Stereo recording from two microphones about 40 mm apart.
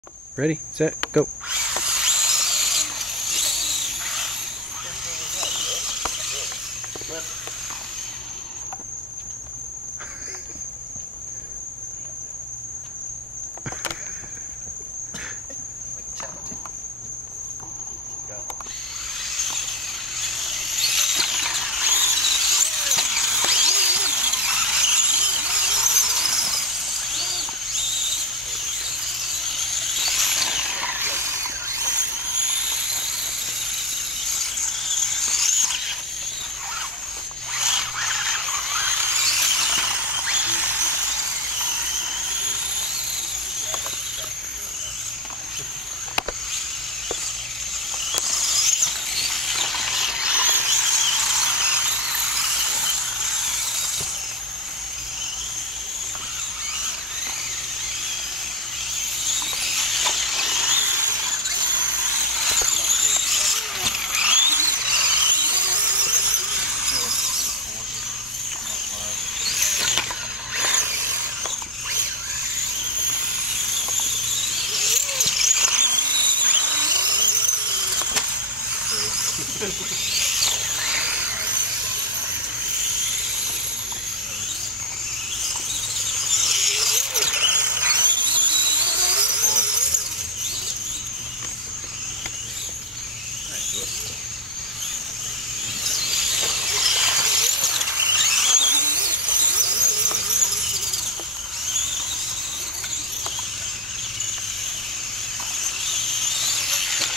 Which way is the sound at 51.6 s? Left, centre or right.
Right.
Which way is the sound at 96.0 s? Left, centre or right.
Centre.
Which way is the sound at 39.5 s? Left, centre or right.
Centre.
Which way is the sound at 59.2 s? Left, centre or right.
Centre.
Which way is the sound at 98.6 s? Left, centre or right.
Right.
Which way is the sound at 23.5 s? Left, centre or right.
Right.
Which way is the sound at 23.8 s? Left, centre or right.
Right.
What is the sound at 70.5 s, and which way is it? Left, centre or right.
Vehicle, right.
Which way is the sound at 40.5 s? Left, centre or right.
Right.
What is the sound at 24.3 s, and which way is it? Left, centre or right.
Squeal, right.